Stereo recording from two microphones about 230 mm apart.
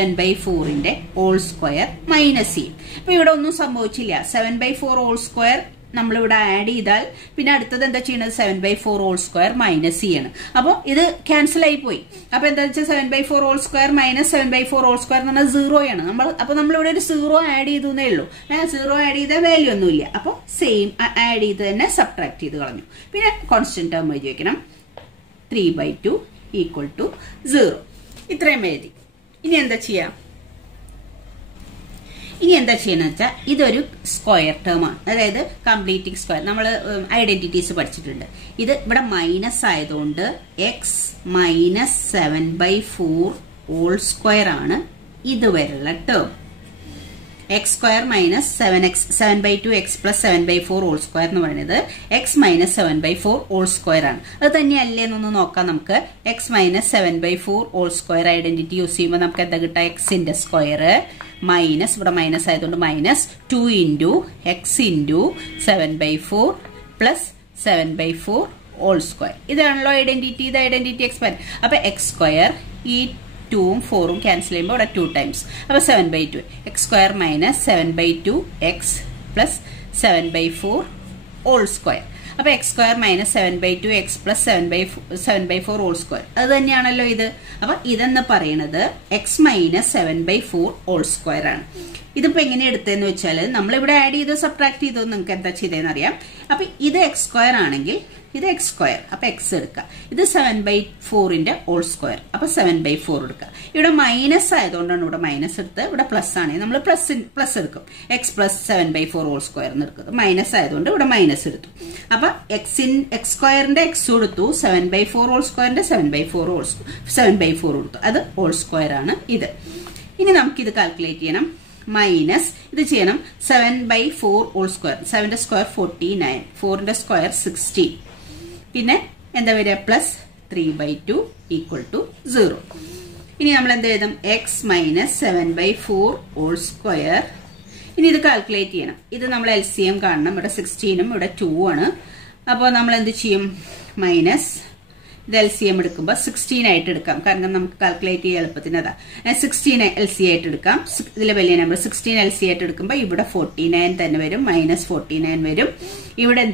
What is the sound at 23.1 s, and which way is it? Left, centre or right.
Speech, right.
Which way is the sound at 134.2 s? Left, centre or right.
Right.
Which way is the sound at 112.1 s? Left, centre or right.
Right.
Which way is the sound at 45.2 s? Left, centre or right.
Right.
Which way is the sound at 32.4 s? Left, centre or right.
Right.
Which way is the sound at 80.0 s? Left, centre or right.
Right.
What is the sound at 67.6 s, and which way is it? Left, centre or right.
A woman's voice, right.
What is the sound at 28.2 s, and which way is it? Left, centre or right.
A woman's voice, right.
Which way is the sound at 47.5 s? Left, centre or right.
Right.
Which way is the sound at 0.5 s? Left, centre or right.
Right.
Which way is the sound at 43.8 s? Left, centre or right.
Right.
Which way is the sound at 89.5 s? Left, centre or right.
Right.